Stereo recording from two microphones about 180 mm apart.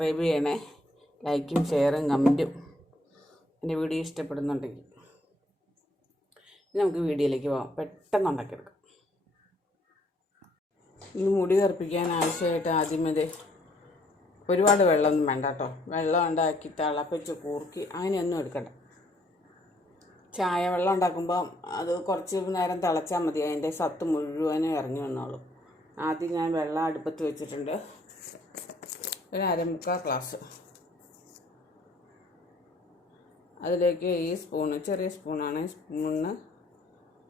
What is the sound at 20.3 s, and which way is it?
Speech, centre (ahead or behind).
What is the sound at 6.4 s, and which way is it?
Speech, 5° right (ahead or behind).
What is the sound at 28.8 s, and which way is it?
Speech, 60° left (ahead or behind).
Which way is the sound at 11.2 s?
15° left (ahead or behind).